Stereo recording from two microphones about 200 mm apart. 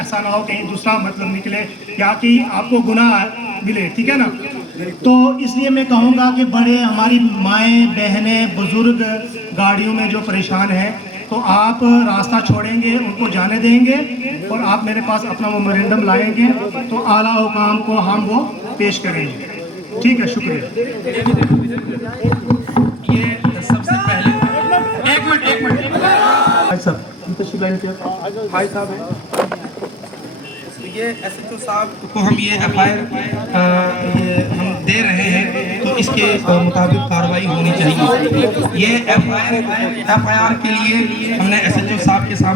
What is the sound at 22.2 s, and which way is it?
Music, 30° left (ahead or behind).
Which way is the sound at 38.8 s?
35° left (ahead or behind).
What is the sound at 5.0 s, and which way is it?
A man's voice, 30° left (ahead or behind).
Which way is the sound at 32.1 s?
30° left (ahead or behind).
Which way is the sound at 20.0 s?
30° left (ahead or behind).